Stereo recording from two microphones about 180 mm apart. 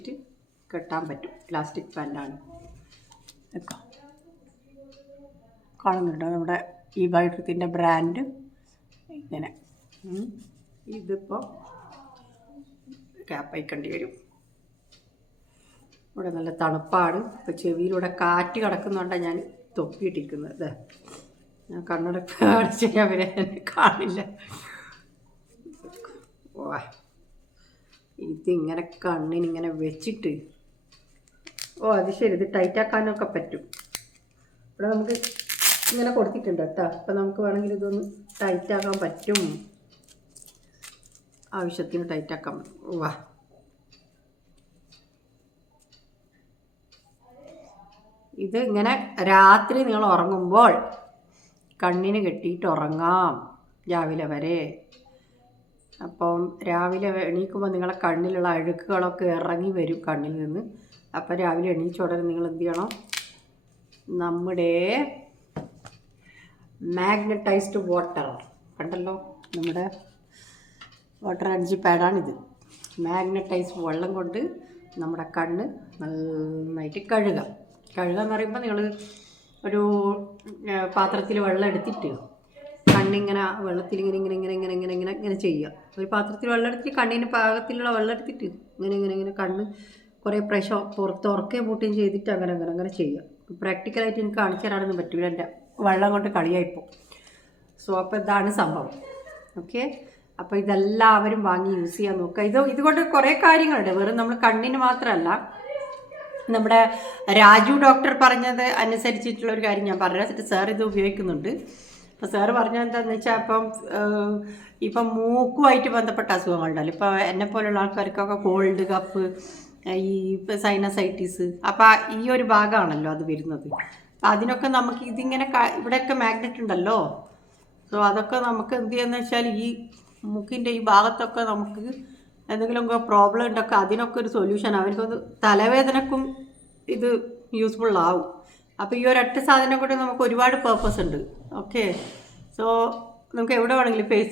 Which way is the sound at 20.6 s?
5° right (ahead or behind).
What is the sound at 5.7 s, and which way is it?
A woman's voice, centre (ahead or behind).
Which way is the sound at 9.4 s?
Centre (ahead or behind).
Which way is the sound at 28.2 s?
5° right (ahead or behind).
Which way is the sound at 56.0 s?
5° right (ahead or behind).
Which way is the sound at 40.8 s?
Centre (ahead or behind).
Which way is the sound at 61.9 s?
10° right (ahead or behind).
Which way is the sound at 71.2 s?
20° right (ahead or behind).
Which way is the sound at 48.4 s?
5° right (ahead or behind).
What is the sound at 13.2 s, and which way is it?
Speech, 5° right (ahead or behind).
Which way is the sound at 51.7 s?
5° right (ahead or behind).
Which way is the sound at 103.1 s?
10° right (ahead or behind).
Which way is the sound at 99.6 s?
5° right (ahead or behind).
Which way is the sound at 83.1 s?
5° right (ahead or behind).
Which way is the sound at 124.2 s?
5° right (ahead or behind).